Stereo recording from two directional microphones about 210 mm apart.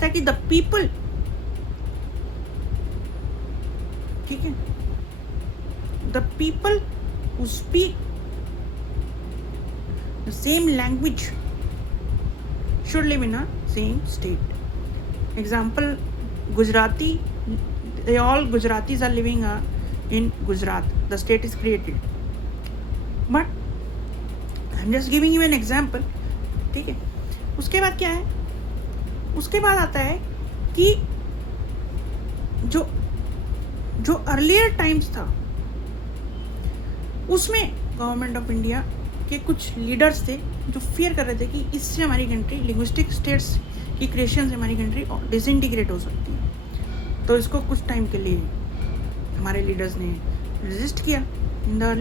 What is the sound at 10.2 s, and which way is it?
A woman's voice, 15° left (ahead or behind).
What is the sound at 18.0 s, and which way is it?
Speech, 20° left (ahead or behind).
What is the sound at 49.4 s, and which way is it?
A woman's voice, 15° left (ahead or behind).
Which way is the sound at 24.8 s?
15° left (ahead or behind).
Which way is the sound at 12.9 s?
20° left (ahead or behind).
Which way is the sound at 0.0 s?
15° left (ahead or behind).